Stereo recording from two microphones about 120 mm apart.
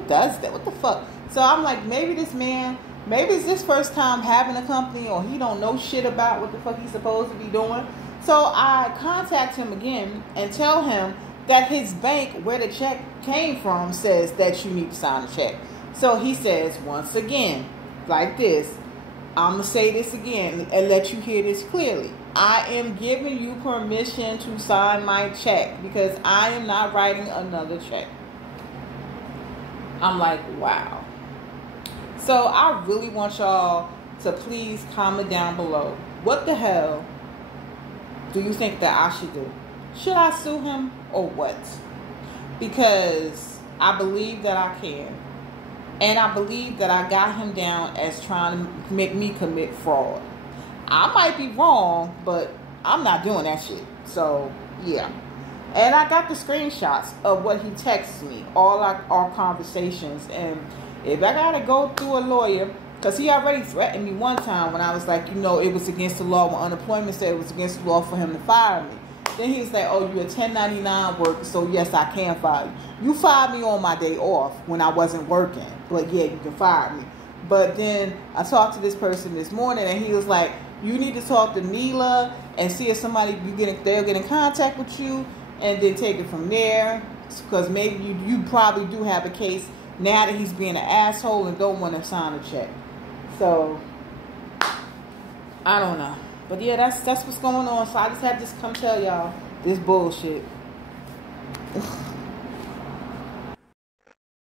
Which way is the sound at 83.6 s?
35° left (ahead or behind).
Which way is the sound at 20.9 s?
45° left (ahead or behind).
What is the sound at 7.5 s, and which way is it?
A woman's voice, 30° left (ahead or behind).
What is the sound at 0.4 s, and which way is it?
A woman's voice, 40° left (ahead or behind).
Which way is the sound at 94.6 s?
5° left (ahead or behind).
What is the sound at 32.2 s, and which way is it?
A woman's voice, 50° left (ahead or behind).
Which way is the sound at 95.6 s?
40° left (ahead or behind).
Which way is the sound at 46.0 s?
45° left (ahead or behind).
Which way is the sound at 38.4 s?
45° left (ahead or behind).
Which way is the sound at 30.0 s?
50° left (ahead or behind).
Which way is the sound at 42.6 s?
45° left (ahead or behind).